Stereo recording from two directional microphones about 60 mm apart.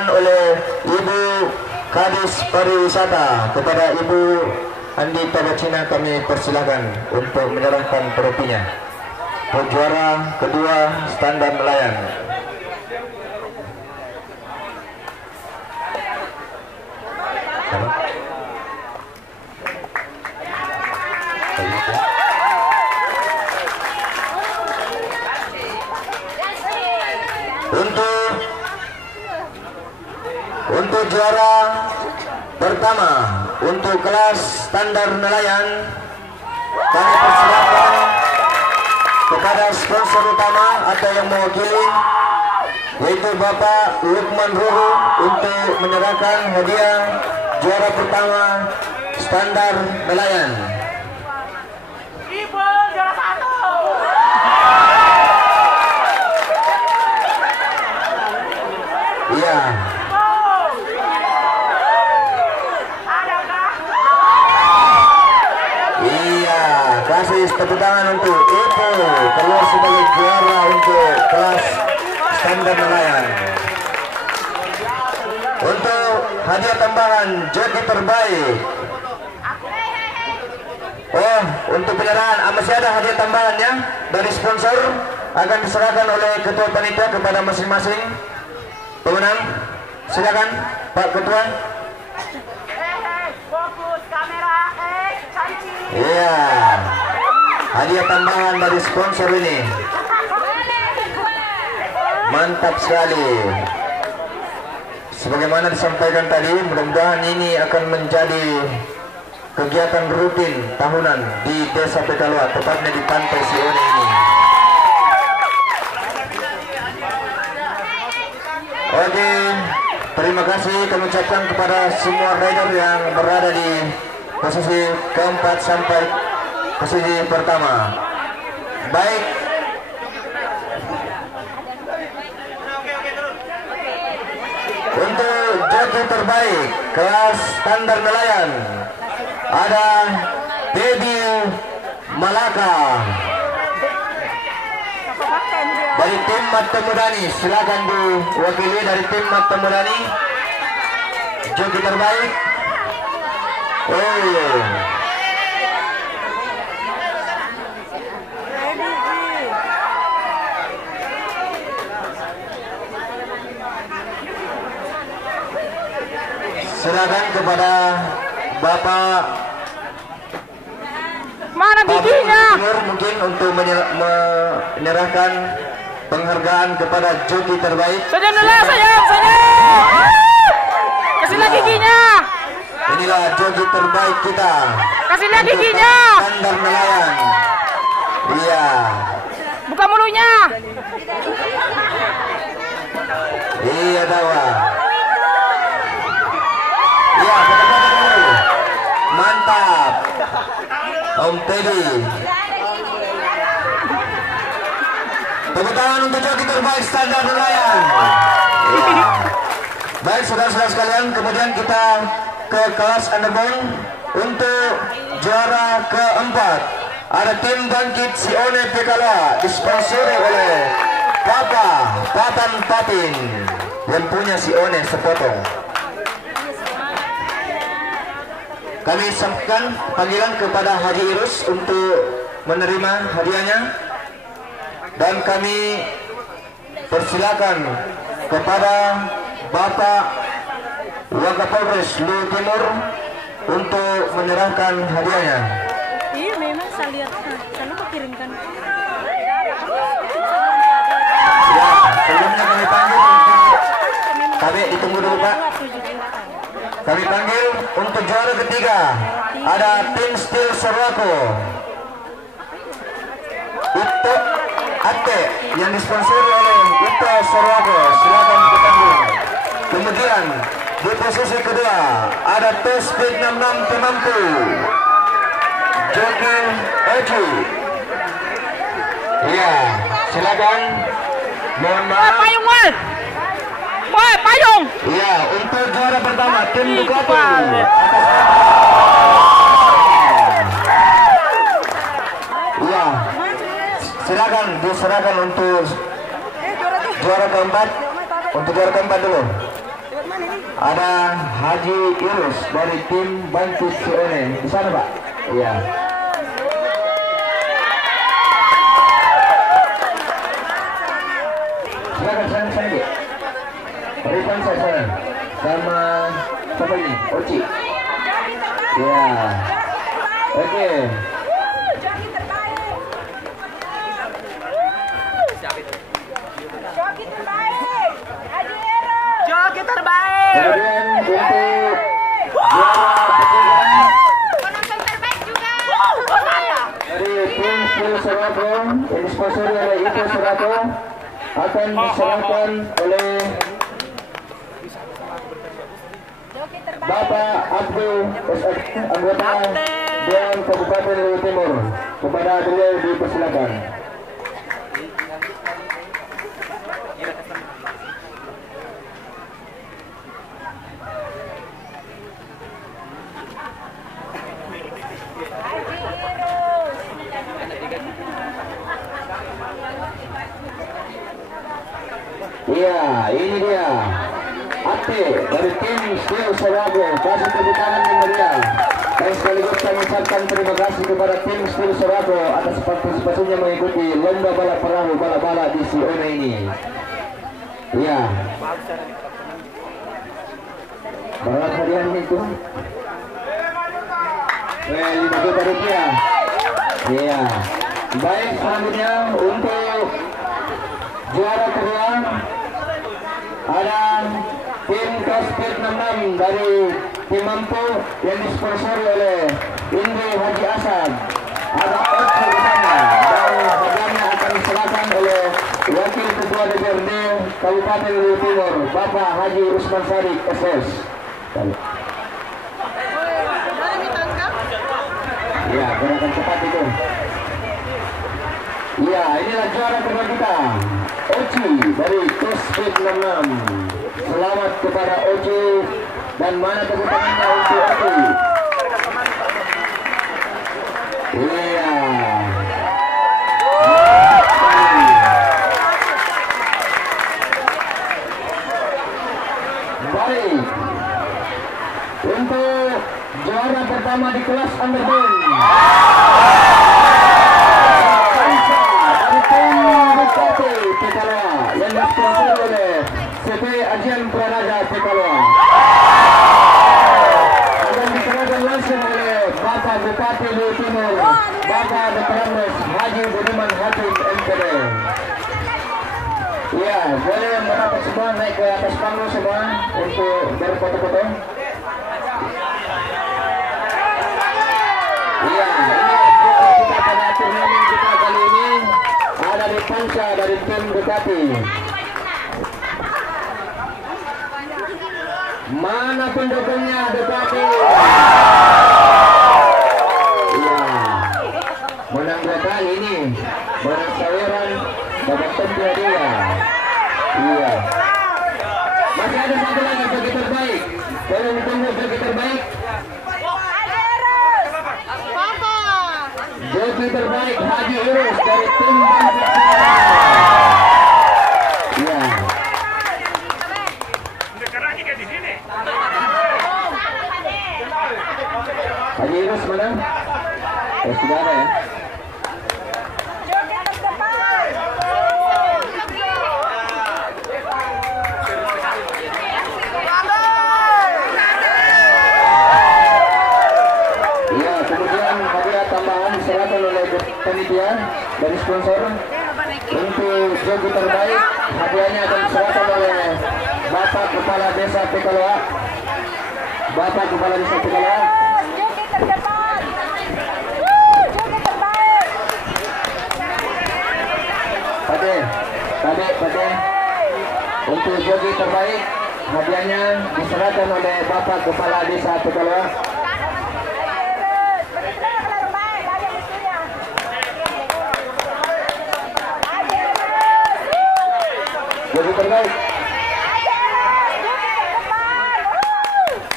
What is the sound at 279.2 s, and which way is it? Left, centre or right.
Speech, left.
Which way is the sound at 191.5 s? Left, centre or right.
Right.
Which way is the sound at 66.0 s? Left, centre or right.
Left.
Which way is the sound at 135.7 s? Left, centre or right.
Left.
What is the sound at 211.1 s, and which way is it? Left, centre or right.
A man's voice, left.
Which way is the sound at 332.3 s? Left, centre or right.
Left.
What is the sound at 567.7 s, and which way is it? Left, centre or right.
Speech, centre.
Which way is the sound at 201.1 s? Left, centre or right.
Left.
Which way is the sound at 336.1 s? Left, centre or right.
Left.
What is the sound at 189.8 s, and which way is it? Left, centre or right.
Speech, right.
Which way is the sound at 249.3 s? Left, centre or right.
Right.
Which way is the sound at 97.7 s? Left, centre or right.
Left.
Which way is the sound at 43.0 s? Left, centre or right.
Left.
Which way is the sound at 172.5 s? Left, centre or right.
Left.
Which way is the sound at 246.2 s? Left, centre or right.
Left.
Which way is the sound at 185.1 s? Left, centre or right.
Centre.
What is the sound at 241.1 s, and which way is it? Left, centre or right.
A man's voice, left.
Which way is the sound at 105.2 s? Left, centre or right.
Left.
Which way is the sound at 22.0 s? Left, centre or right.
Right.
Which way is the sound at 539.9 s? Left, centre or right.
Left.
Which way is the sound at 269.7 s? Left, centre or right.
Left.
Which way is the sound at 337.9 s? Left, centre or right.
Left.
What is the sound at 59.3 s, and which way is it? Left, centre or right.
Music, left.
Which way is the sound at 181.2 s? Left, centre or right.
Right.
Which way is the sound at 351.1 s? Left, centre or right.
Left.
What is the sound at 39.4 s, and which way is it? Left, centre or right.
Speech, left.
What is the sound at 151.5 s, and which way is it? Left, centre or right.
Speech, left.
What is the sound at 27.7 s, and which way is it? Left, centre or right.
Music, left.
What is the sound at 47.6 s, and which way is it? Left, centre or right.
A man's voice, left.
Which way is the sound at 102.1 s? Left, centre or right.
Left.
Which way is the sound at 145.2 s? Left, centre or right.
Left.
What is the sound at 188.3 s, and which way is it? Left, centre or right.
Speech, left.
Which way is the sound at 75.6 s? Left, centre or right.
Left.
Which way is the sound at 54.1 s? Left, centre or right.
Centre.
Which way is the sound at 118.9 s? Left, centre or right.
Left.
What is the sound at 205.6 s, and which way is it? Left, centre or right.
Speech, left.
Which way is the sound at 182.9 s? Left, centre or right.
Left.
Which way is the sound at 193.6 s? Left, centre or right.
Left.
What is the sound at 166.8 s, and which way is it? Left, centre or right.
A man's voice, left.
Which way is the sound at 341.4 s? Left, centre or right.
Left.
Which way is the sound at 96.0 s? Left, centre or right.
Left.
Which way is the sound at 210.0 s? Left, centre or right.
Left.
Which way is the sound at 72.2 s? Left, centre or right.
Left.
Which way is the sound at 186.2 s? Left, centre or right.
Left.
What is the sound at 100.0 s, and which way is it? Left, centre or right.
Chatter, right.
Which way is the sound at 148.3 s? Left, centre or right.
Left.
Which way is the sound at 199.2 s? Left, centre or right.
Left.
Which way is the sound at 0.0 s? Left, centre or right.
Left.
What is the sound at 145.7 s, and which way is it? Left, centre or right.
A man's voice, left.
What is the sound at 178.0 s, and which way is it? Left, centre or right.
Speech, right.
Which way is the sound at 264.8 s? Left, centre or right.
Left.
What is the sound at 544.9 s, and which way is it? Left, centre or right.
Chatter, left.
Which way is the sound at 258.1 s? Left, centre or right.
Left.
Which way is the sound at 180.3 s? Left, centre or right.
Right.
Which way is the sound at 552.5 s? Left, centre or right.
Left.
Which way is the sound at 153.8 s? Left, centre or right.
Left.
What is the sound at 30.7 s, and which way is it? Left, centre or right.
A man's voice, left.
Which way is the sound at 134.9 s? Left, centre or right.
Left.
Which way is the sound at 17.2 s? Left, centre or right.
Right.